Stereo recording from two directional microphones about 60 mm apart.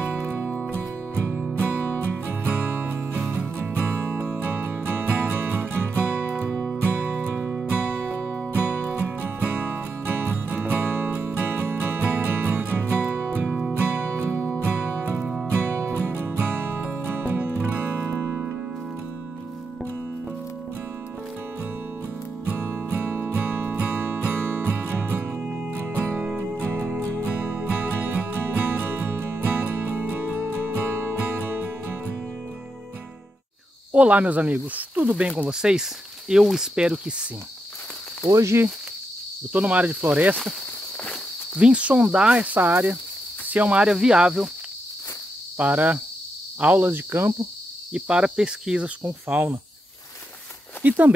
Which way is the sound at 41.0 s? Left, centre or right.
Centre.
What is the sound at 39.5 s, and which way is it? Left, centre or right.
Speech, right.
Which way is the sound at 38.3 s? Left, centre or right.
Right.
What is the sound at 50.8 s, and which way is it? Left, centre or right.
Speech, right.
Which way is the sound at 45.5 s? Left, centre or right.
Right.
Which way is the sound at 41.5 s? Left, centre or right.
Centre.